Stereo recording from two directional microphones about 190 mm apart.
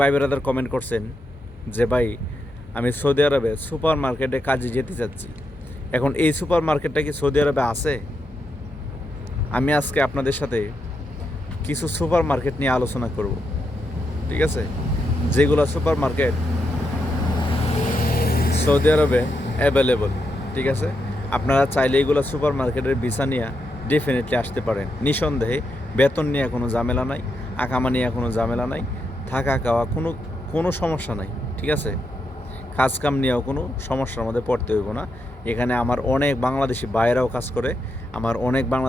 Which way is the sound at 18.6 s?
10° left (ahead or behind).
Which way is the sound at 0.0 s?
10° left (ahead or behind).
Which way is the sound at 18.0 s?
50° left (ahead or behind).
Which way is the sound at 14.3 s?
10° left (ahead or behind).